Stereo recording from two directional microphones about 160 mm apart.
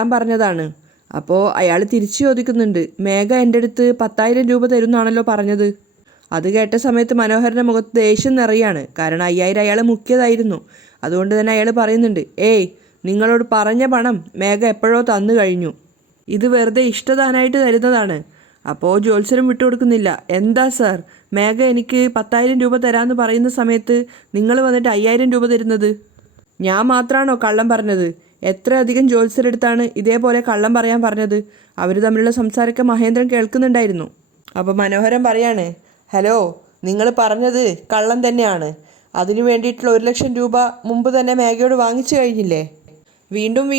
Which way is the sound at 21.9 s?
35° right (ahead or behind).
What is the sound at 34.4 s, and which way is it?
Speech, 45° right (ahead or behind).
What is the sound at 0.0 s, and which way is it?
Speech, 25° right (ahead or behind).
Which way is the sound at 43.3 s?
30° right (ahead or behind).